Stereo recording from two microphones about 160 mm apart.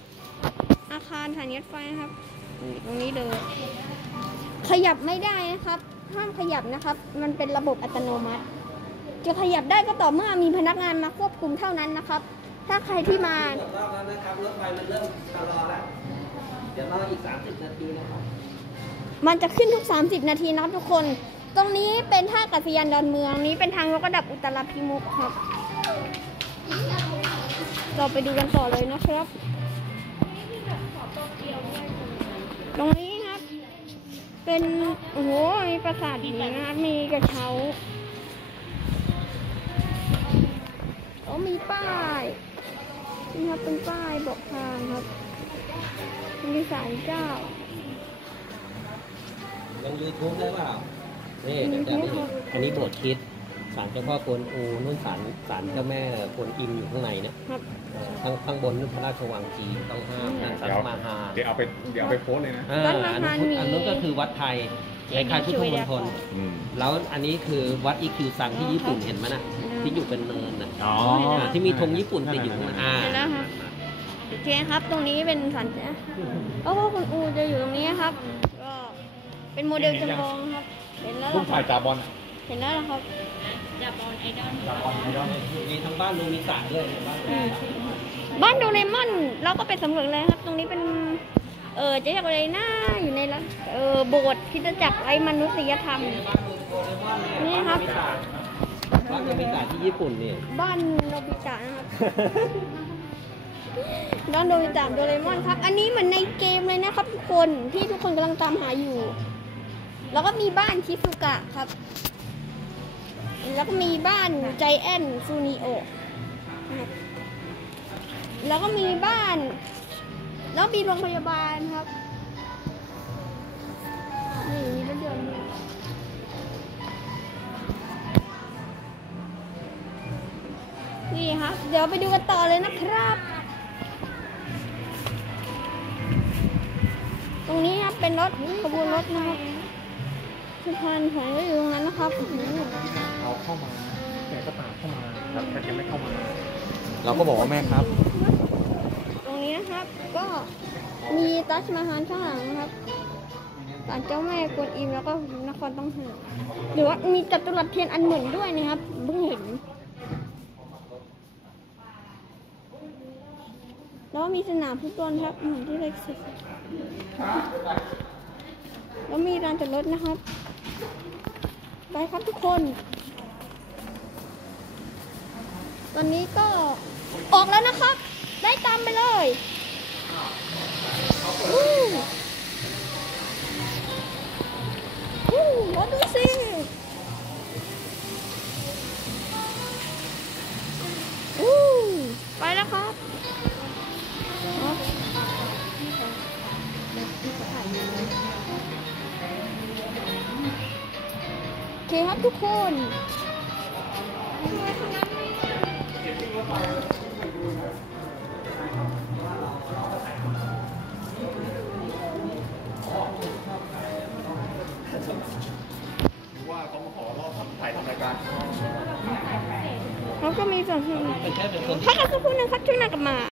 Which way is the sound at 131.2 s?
10° left (ahead or behind).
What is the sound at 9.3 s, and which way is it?
A woman's voice, 40° left (ahead or behind).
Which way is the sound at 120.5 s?
45° left (ahead or behind).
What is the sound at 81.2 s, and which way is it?
Speech, 40° left (ahead or behind).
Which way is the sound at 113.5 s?
30° left (ahead or behind).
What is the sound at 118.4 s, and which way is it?
A child's voice, 30° left (ahead or behind).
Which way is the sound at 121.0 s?
30° left (ahead or behind).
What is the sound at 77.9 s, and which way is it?
A woman's voice, 15° left (ahead or behind).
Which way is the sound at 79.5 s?
25° left (ahead or behind).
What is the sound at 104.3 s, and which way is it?
A woman's voice, 40° left (ahead or behind).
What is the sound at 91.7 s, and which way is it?
A woman's voice, 10° left (ahead or behind).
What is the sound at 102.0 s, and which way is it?
Speech, 25° right (ahead or behind).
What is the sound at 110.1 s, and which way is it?
Speech, 30° left (ahead or behind).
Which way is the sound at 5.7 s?
25° left (ahead or behind).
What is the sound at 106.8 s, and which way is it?
Speech, 20° left (ahead or behind).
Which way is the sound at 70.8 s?
40° left (ahead or behind).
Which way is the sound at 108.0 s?
30° left (ahead or behind).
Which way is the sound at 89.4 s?
5° left (ahead or behind).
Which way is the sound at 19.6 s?
25° left (ahead or behind).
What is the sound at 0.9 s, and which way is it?
A woman's voice, centre (ahead or behind).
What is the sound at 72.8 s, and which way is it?
A woman's voice, 5° right (ahead or behind).